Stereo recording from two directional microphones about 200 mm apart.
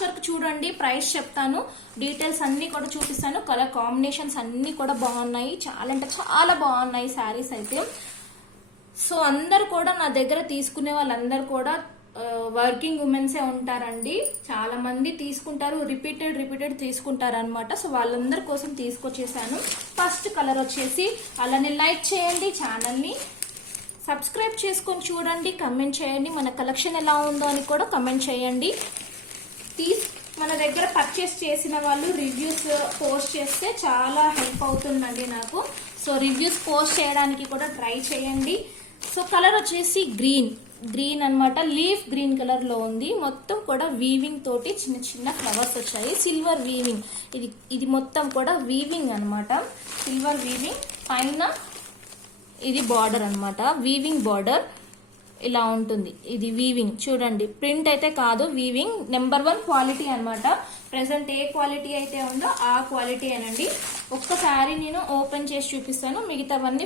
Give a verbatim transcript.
Work చూడండి, price చెప్తాను, details అన్ని కూడా చూపిస్తాను. కలర్ కాంబినేషన్స్ అన్ని కూడా బాగున్నాయి, చాలా అంటే చాలా బాగున్నాయి శారీస్ అయితే. సో అందరు కూడా నా దగ్గర తీసుకునే వాళ్ళందరూ కూడా వర్కింగ్ ఉమెన్సే ఉంటారండి. చాలా మంది తీసుకుంటారు, రిపీటెడ్ రిపీటెడ్ తీసుకుంటారు అనమాట. సో వాళ్ళందరి కోసం తీసుకొచ్చేసాను. ఫస్ట్ కలర్ వచ్చేసి, అలానే లైక్ చేయండి, ఛానల్ని సబ్స్క్రైబ్ చేసుకొని చూడండి, కమెంట్ చేయండి, మన కలెక్షన్ ఎలా ఉందో అని కూడా కమెంట్ చేయండి. తీస్ మన దగ్గర పర్చేస్ చేసిన వాళ్ళు రివ్యూస్ పోస్ట్ చేస్తే చాలా హెల్ప్ అవుతుందండి నాకు. సో రివ్యూస్ పోస్ట్ చేయడానికి కూడా ట్రై చేయండి. సో కలర్ వచ్చేసి గ్రీన్ గ్రీన్ అనమాట, లీఫ్ గ్రీన్ కలర్ లో ఉంది. మొత్తం కూడా వీవింగ్ తోటి చిన్న చిన్న ఫ్లవర్స్ వచ్చాయి, సిల్వర్ వీవింగ్. ఇది ఇది మొత్తం కూడా వీవింగ్ అనమాట, సిల్వర్ వీవింగ్. పైన ఇది బార్డర్ అనమాట, వీవింగ్ బార్డర్ ఇలా ఉంటుంది. ఇది వీవింగ్ చూడండి, ప్రింట్ అయితే కాదు, వీవింగ్. నెంబర్ వన్ క్వాలిటీ అనమాట. ప్రెసెంట్ ఏ క్వాలిటీ అయితే ఉందో ఆ క్వాలిటీ అనండి. ఒక్కసారి నేను ఓపెన్ చేసి చూపిస్తాను, మిగతావన్నీ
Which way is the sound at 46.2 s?
30° left (ahead or behind).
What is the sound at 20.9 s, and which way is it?
A woman's voice, 30° left (ahead or behind).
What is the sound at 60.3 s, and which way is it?
Speech, 35° left (ahead or behind).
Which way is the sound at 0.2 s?
30° left (ahead or behind).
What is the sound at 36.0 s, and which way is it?
A woman's voice, 25° left (ahead or behind).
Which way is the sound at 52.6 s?
25° left (ahead or behind).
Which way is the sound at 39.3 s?
30° left (ahead or behind).